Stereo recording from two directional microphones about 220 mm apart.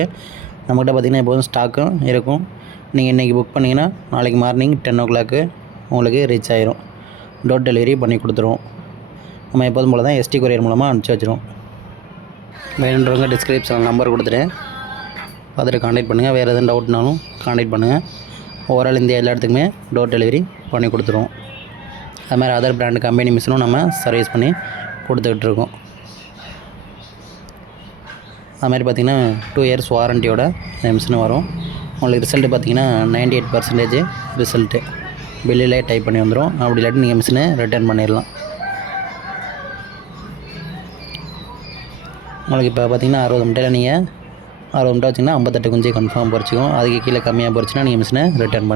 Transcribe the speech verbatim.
நம்மகிட்ட பார்த்திங்கன்னா எப்போதும் ஸ்டாக்கும் இருக்கும். நீங்கள் இன்றைக்கி புக் பண்ணிங்கன்னா நாளைக்கு மார்னிங் டென் ஓ கிளாக்கு உங்களுக்கு ரீச் ஆகிரும். டோர் டெலிவரி பண்ணி கொடுத்துருவோம். நம்ம எப்போதும் போல் தான் எஸ்டி கொரியர் மூலமாக அனுப்பிச்சி வச்சுருவோம். வேணுன்றவங்க டிஸ்கிரிப்ஷனில் நம்பர் கொடுத்துட்டேன், பார்த்துட்டு கான்டாக்ட் பண்ணுங்கள். வேறு எதுவும் டவுட்னாலும் கான்டாக்ட் பண்ணுங்கள். ஓவரால் இந்தியா எல்லா இடத்துக்குமே டோர் டெலிவரி பண்ணி கொடுத்துருவோம். அது மாதிரி அதர் பிராண்டு கம்பெனி மிஷினும் நம்ம சர்வீஸ் பண்ணி கொடுத்துக்கிட்டு இருக்கோம். அது மாதிரி பார்த்திங்கன்னா டூ இயர்ஸ் வாரண்ட்டியோட இந்த மிஷின் வரும். உங்களுக்கு ரிசல்ட்டு பார்த்திங்கன்னா ninety eight percentage result பில்லிலே type பண்ணி வந்துடும். அப்படி இல்லாட்டி நீங்கள் மிஷினை ரிட்டர்ன் பண்ணிடலாம். உங்களுக்கு இப்போ பார்த்திங்கன்னா அறுபது முட்டையில் நீங்கள் அறுபது முட்டை வச்சிங்கன்னா ஐம்பத்தெட்டு குஞ்சு கன்ஃபார்ம் பொரிச்சிக்கும். அதுக்கு கீழே கம்மியாக பொரிச்சுன்னா நீங்கள் மிஷினை ரிட்டர்ன் பண்ணி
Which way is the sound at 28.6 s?
35° right (ahead or behind).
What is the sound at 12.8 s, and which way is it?
Speech, 45° right (ahead or behind).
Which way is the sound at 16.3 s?
40° right (ahead or behind).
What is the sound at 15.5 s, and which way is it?
Speech, 40° right (ahead or behind).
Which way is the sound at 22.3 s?
35° right (ahead or behind).